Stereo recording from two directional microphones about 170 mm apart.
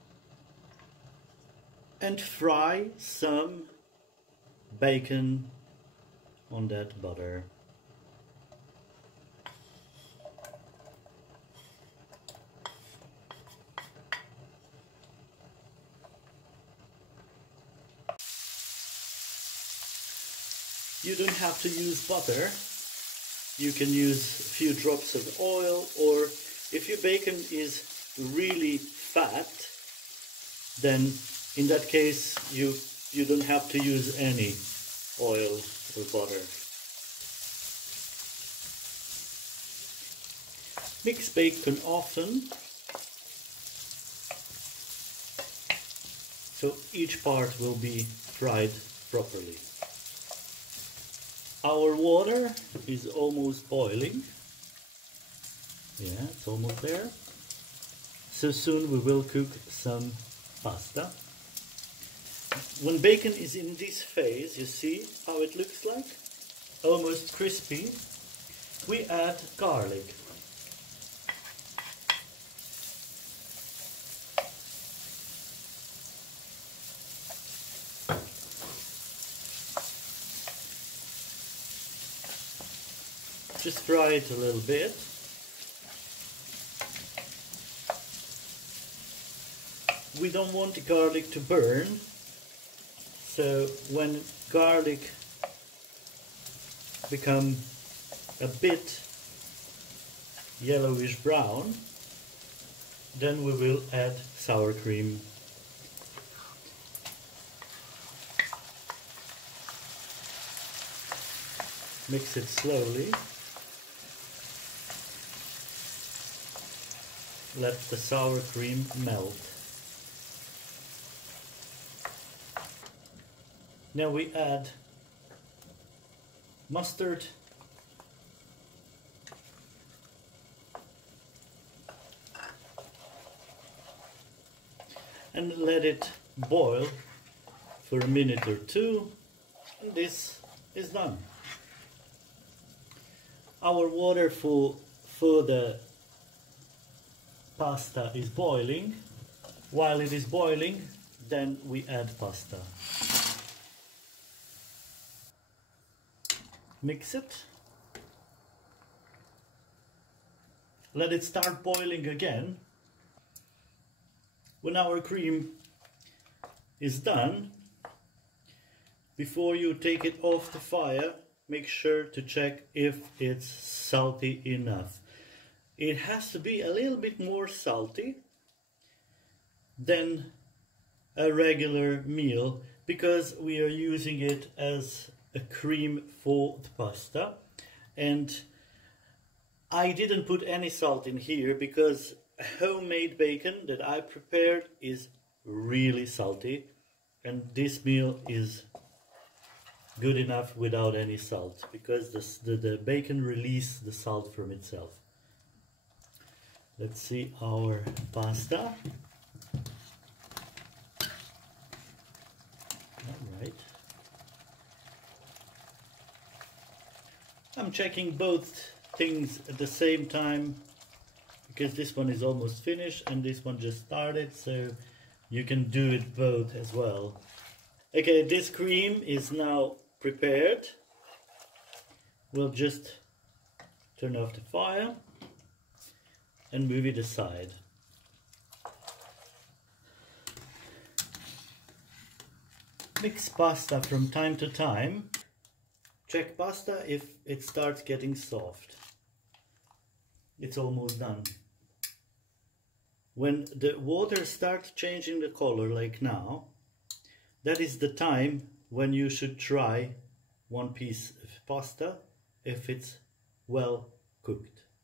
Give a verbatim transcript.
and fry some bacon on that butter. You don't have to use butter. You can use a few drops of oil, or if your bacon is really fat, then in that case you you don't have to use any oil or butter. Mix bacon often, so each part will be fried properly. Our water is almost boiling. Yeah, it's almost there. So soon we will cook some pasta. When bacon is in this phase, you see how it looks like? Almost crispy. We add garlic. Just fry it a little bit. We don't want the garlic to burn, so when garlic become a bit yellowish brown, then we will add sour cream. Mix it slowly. Let the sour cream melt. Now we add mustard, and let it boil for a minute or two, and this is done. Our water for, for the pasta is boiling. While it is boiling, then we add pasta. Mix it. Let it start boiling again. When our cream is done, before you take it off the fire, make sure to check if it's salty enough. It has to be a little bit more salty than a regular meal, because we are using it as a cream for the pasta. And I didn't put any salt in here because homemade bacon that I prepared is really salty, and this meal is good enough without any salt, because this, the, the bacon releases the salt from itself. Let's see our pasta. All right. I'm checking both things at the same time, because this one is almost finished and this one just started, so you can do it both as well. Okay, this cream is now prepared. We'll just turn off the fire and move it aside. Mix pasta from time to time. Check pasta if it starts getting soft. It's almost done. When the water starts changing the color like now, that is the time when you should try one piece of pasta if it's well cooked.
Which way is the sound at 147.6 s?
35° right (ahead or behind).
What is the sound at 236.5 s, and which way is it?
Speech, 45° right (ahead or behind).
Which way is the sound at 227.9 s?
45° right (ahead or behind).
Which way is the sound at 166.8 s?
55° right (ahead or behind).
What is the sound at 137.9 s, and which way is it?
Dishes, 55° right (ahead or behind).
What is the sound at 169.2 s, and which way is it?
Speech, 55° right (ahead or behind).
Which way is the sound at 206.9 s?
40° right (ahead or behind).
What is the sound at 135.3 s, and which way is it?
Speech, 50° right (ahead or behind).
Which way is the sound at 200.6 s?
50° right (ahead or behind).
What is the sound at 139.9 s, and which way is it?
Speech, 55° right (ahead or behind).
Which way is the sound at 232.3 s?
50° right (ahead or behind).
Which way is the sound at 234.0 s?
50° right (ahead or behind).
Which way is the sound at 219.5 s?
55° right (ahead or behind).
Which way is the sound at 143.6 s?
50° right (ahead or behind).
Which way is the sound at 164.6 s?
50° right (ahead or behind).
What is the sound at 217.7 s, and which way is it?
Speech, 55° right (ahead or behind).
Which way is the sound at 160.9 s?
55° right (ahead or behind).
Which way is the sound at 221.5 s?
50° right (ahead or behind).